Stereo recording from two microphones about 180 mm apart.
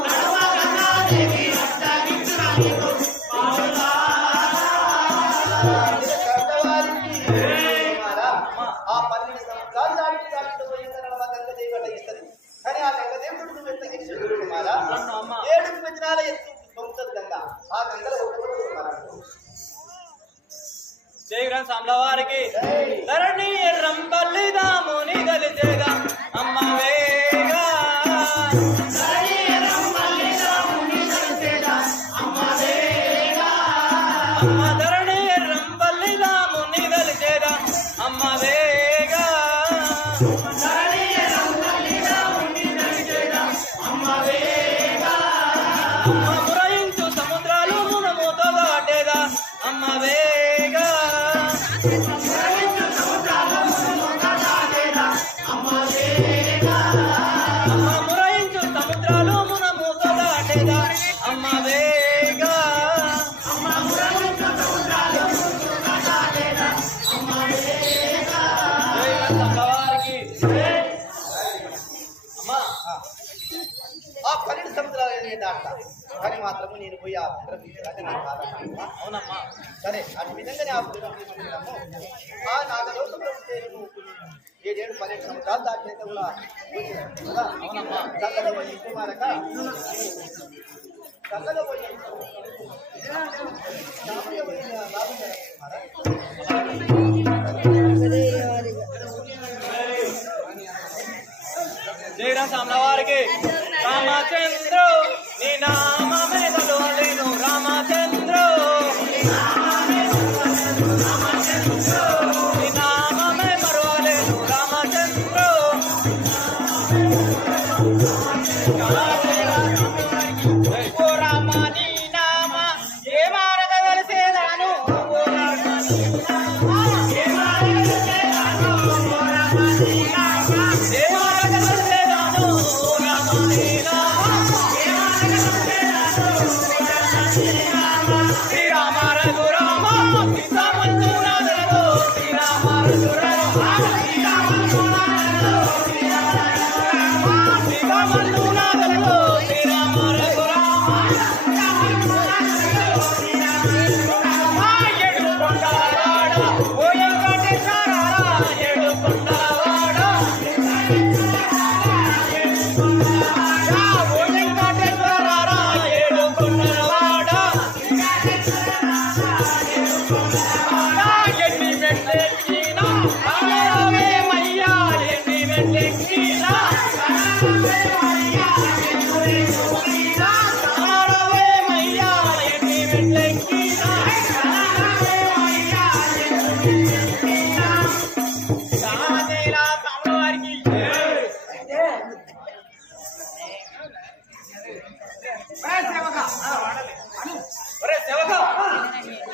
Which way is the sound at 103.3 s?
60° left (ahead or behind).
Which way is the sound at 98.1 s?
45° right (ahead or behind).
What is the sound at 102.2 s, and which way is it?
A man's voice, centre (ahead or behind).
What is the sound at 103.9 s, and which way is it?
Speech, centre (ahead or behind).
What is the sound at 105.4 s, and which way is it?
Music, 10° right (ahead or behind).